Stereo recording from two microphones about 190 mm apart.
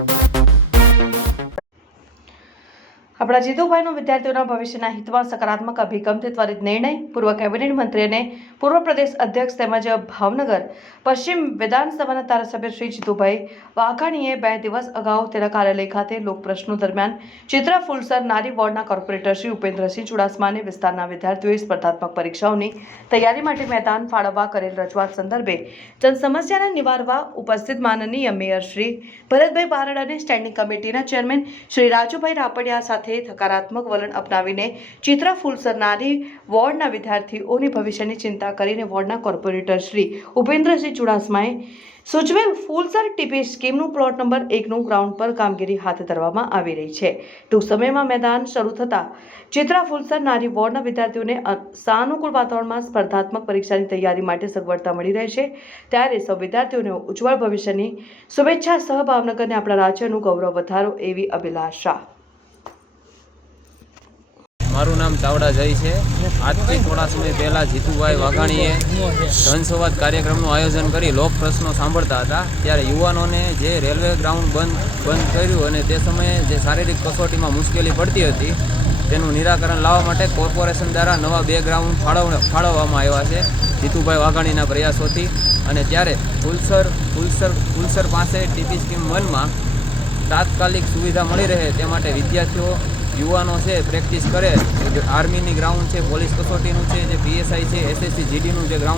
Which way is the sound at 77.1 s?
25° right (ahead or behind).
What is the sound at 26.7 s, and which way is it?
A woman's voice, 35° left (ahead or behind).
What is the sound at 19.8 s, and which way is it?
A woman's voice, centre (ahead or behind).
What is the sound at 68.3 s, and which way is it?
Speech, centre (ahead or behind).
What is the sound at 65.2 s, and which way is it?
Speech, 5° left (ahead or behind).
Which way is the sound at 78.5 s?
25° right (ahead or behind).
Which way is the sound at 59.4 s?
5° left (ahead or behind).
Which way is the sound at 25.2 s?
20° left (ahead or behind).